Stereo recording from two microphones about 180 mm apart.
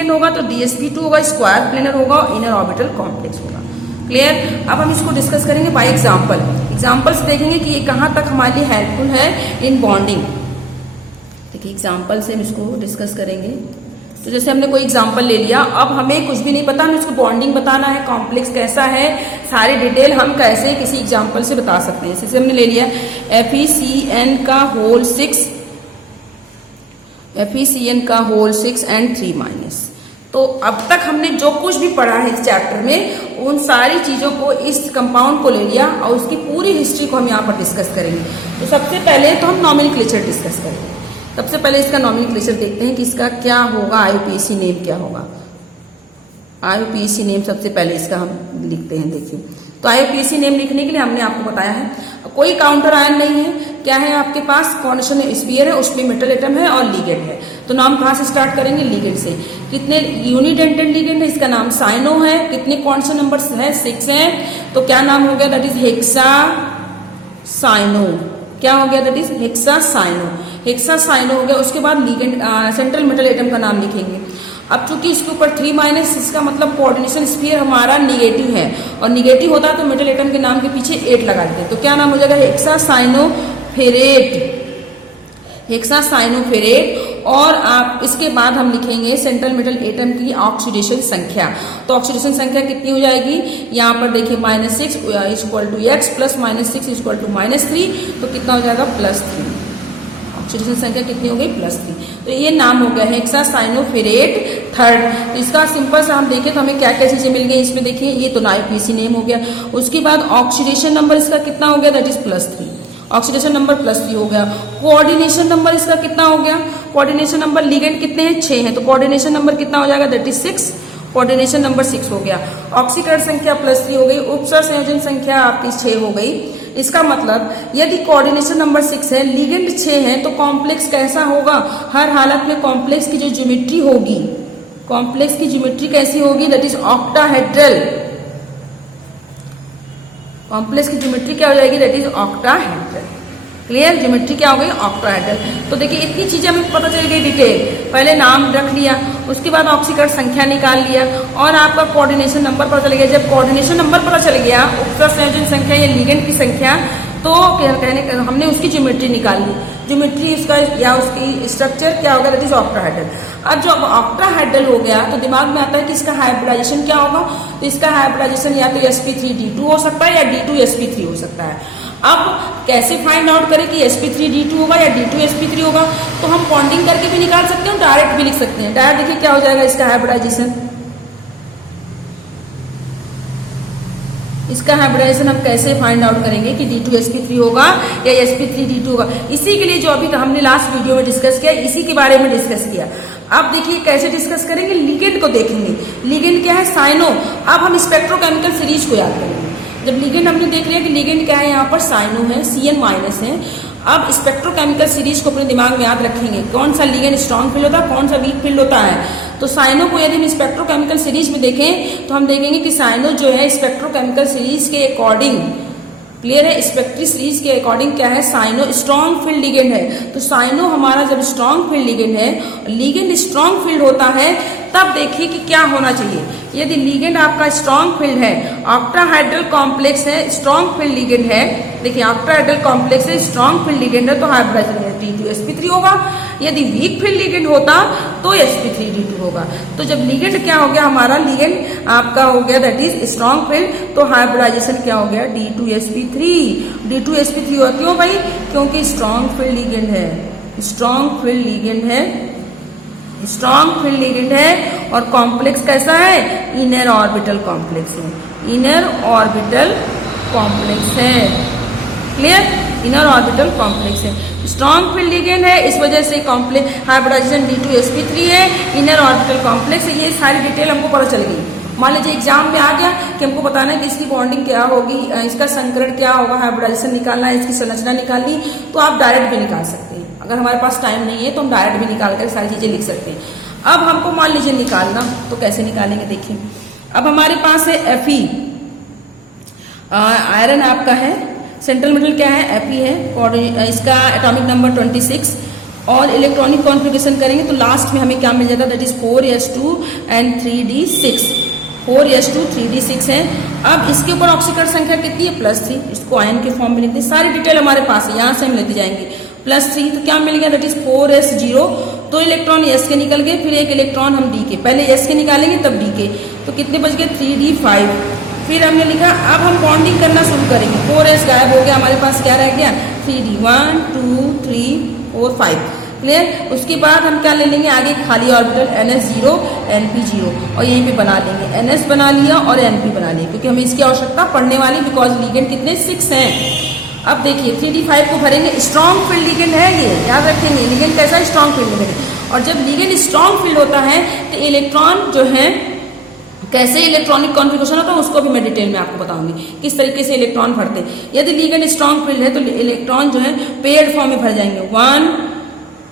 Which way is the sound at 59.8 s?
25° right (ahead or behind).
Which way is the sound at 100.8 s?
25° right (ahead or behind).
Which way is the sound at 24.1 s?
30° right (ahead or behind).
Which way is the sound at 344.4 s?
25° right (ahead or behind).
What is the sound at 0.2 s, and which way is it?
A woman's voice, 5° right (ahead or behind).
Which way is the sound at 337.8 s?
25° right (ahead or behind).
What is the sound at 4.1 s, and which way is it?
A woman's voice, 5° right (ahead or behind).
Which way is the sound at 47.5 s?
20° right (ahead or behind).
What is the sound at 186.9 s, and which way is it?
A woman's voice, 10° right (ahead or behind).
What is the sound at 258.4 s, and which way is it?
A woman's voice, 10° right (ahead or behind).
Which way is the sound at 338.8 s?
15° right (ahead or behind).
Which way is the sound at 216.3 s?
30° right (ahead or behind).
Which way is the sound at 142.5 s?
5° right (ahead or behind).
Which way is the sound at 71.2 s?
25° right (ahead or behind).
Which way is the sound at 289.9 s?
40° right (ahead or behind).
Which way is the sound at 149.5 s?
10° right (ahead or behind).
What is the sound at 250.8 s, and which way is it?
A woman's voice, 20° right (ahead or behind).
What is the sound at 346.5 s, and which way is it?
A woman's voice, 25° right (ahead or behind).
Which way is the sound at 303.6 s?
35° right (ahead or behind).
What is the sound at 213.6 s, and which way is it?
A woman's voice, 25° right (ahead or behind).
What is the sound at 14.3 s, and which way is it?
A woman's voice, 40° right (ahead or behind).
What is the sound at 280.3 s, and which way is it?
A woman's voice, 25° right (ahead or behind).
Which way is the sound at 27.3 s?
30° right (ahead or behind).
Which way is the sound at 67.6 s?
30° right (ahead or behind).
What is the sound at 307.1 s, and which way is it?
A woman's voice, 30° right (ahead or behind).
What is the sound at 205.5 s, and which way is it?
A woman's voice, 30° right (ahead or behind).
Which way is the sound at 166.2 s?
25° right (ahead or behind).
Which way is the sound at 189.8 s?
10° right (ahead or behind).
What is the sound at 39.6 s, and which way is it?
A woman's voice, 20° right (ahead or behind).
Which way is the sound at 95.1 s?
25° right (ahead or behind).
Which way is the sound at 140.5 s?
15° right (ahead or behind).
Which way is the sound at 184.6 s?
25° right (ahead or behind).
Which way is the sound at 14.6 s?
20° right (ahead or behind).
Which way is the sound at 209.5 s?
25° right (ahead or behind).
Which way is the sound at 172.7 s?
30° right (ahead or behind).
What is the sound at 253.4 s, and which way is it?
A woman's voice, 15° right (ahead or behind).